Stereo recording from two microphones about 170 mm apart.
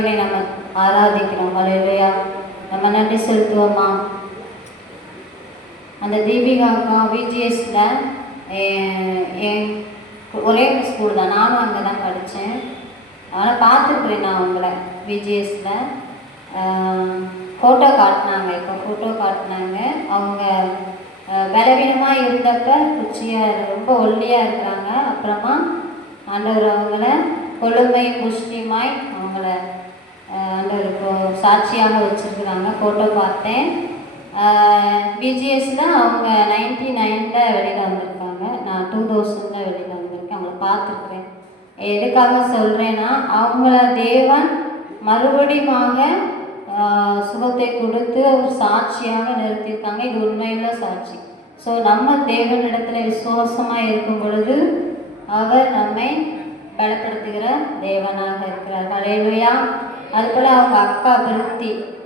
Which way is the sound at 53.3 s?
35° left (ahead or behind).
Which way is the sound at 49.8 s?
35° left (ahead or behind).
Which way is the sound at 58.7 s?
35° left (ahead or behind).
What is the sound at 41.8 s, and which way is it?
A woman's voice, 35° left (ahead or behind).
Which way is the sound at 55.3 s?
35° left (ahead or behind).